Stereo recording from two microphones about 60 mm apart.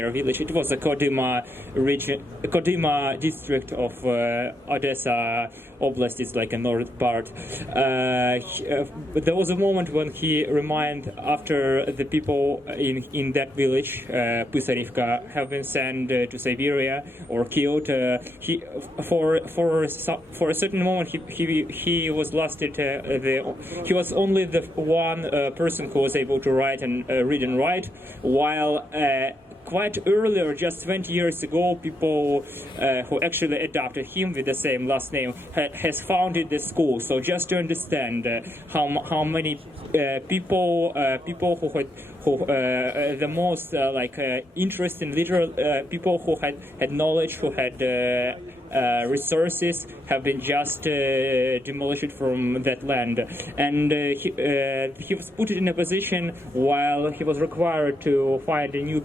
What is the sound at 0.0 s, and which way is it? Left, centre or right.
Speech, right.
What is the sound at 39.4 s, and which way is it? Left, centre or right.
Speech, right.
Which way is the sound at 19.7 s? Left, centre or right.
Right.